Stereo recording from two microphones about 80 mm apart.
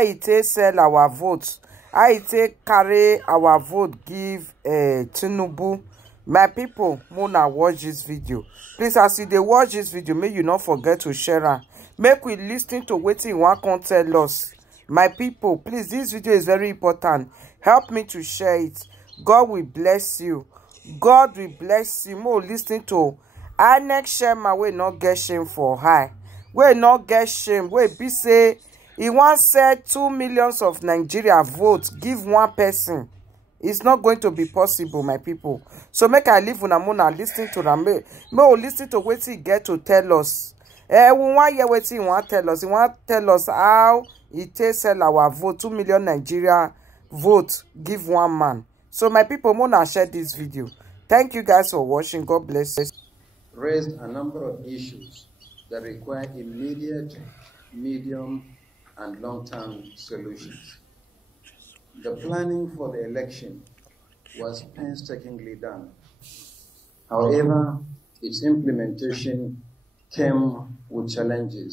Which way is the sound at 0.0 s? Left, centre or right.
Right.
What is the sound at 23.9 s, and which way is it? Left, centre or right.
Speech, right.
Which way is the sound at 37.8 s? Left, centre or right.
Right.